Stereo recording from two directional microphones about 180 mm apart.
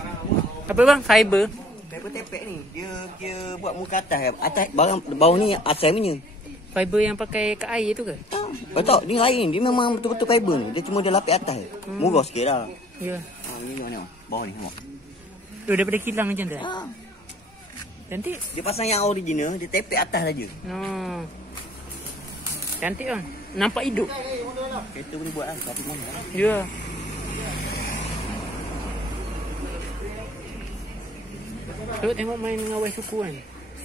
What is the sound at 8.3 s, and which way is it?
Speech, 35° left (ahead or behind).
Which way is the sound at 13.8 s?
60° left (ahead or behind).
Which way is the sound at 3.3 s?
35° left (ahead or behind).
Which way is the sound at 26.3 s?
10° left (ahead or behind).